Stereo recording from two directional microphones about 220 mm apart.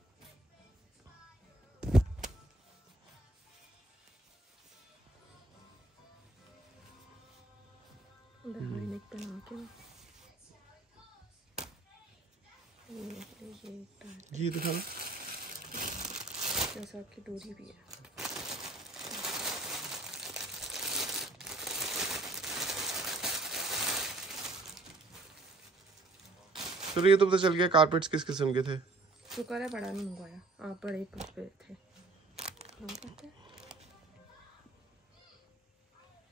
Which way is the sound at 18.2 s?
Centre (ahead or behind).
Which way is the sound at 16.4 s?
Centre (ahead or behind).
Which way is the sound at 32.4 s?
30° right (ahead or behind).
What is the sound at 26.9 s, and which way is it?
Speech, 20° right (ahead or behind).